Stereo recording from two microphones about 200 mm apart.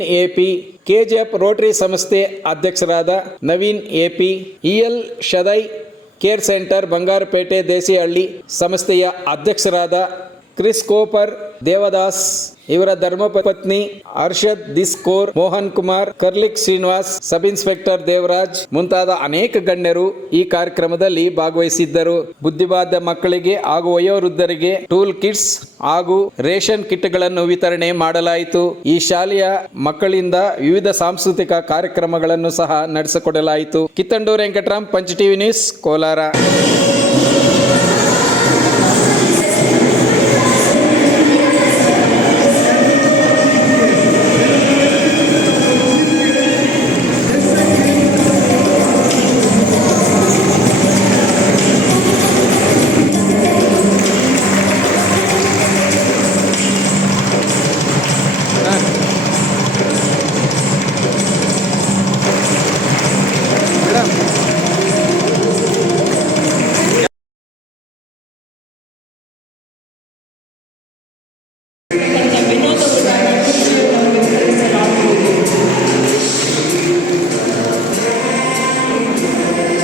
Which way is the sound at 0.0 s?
15° right (ahead or behind).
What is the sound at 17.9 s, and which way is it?
A man's voice, 35° right (ahead or behind).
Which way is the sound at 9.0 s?
30° right (ahead or behind).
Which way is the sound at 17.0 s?
15° right (ahead or behind).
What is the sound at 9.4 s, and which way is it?
A man's voice, 15° right (ahead or behind).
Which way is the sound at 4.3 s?
20° right (ahead or behind).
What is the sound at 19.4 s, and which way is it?
A man's voice, 15° right (ahead or behind).